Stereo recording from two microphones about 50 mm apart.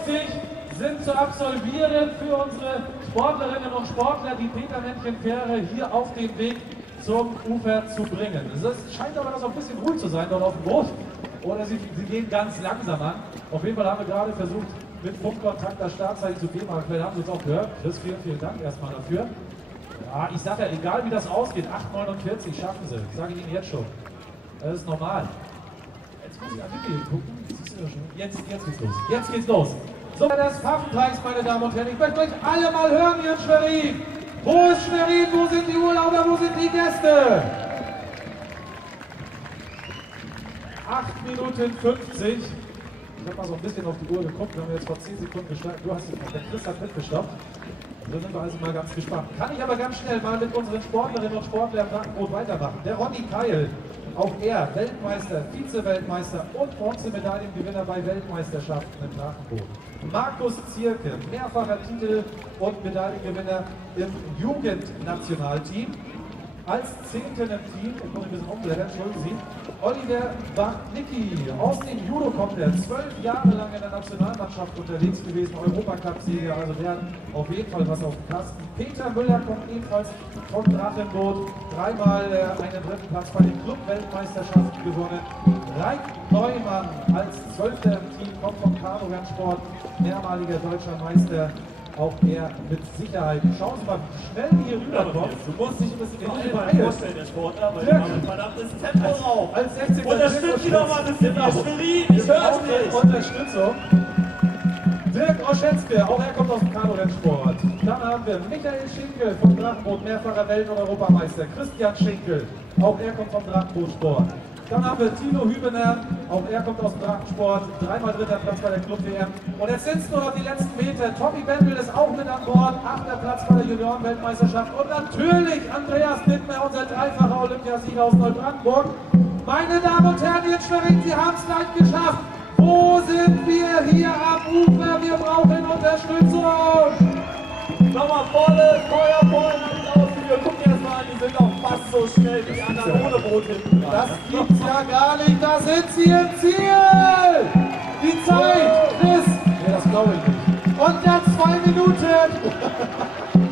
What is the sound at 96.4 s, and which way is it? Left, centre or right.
Speech, right.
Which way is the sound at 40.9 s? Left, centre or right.
Right.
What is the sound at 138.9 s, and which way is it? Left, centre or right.
Speech, centre.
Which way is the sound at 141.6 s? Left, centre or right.
Right.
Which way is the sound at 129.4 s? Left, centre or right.
Right.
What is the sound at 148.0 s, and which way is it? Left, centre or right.
Music, right.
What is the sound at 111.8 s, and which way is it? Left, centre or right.
A man's voice, right.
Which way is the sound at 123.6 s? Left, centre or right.
Right.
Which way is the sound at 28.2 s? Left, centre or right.
Right.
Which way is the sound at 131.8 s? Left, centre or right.
Right.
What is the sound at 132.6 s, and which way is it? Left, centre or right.
Music, right.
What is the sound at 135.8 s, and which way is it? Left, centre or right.
Speech, right.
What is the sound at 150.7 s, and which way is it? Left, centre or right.
Speech, right.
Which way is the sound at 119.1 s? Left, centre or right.
Right.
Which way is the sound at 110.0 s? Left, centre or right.
Right.